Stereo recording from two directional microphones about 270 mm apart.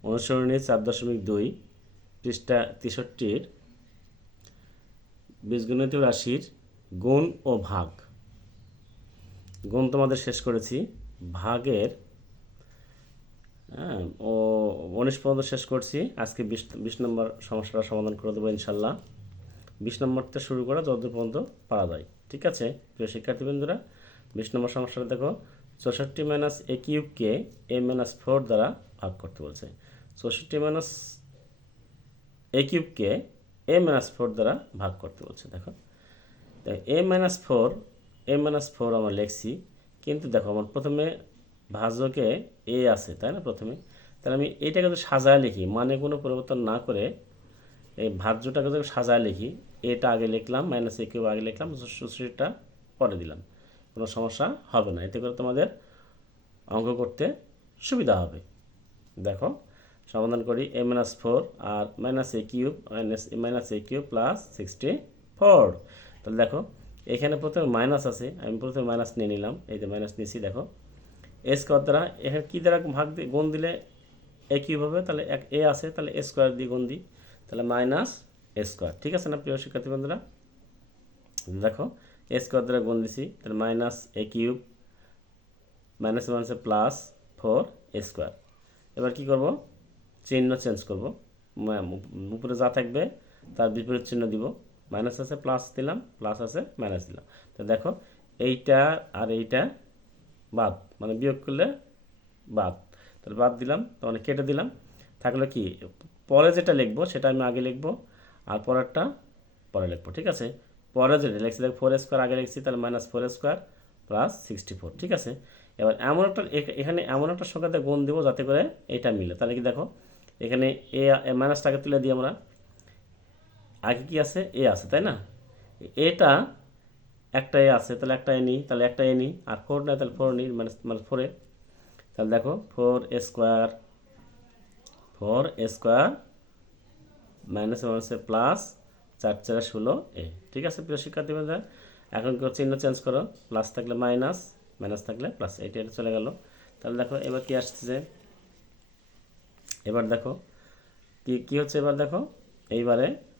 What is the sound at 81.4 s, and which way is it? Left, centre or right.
Speech, centre.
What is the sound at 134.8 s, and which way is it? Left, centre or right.
Speech, centre.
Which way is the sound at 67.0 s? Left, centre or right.
Centre.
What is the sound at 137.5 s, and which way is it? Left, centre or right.
Speech, centre.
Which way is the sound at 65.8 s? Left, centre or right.
Centre.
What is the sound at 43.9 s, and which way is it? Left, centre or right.
Speech, centre.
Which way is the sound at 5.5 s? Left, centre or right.
Right.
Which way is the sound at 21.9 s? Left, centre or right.
Centre.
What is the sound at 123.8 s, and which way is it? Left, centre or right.
Speech, centre.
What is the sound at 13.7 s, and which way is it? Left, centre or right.
Speech, centre.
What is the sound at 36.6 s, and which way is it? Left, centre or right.
Speech, centre.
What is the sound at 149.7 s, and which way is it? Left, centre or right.
Speech, centre.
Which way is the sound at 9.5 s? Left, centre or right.
Centre.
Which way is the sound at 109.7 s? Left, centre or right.
Centre.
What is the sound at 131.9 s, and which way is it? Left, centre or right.
Speech, centre.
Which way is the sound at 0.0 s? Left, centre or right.
Centre.